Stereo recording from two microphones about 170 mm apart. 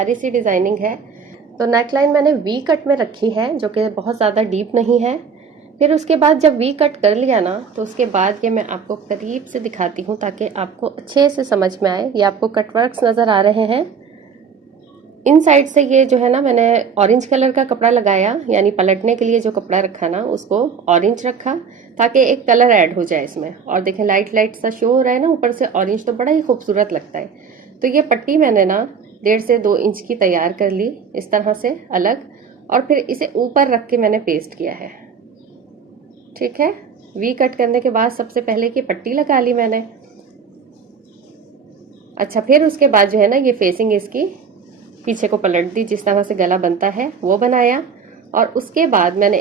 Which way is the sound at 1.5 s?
20° right (ahead or behind).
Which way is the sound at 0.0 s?
50° right (ahead or behind).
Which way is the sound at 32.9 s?
55° right (ahead or behind).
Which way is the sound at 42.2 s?
55° right (ahead or behind).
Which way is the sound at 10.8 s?
30° right (ahead or behind).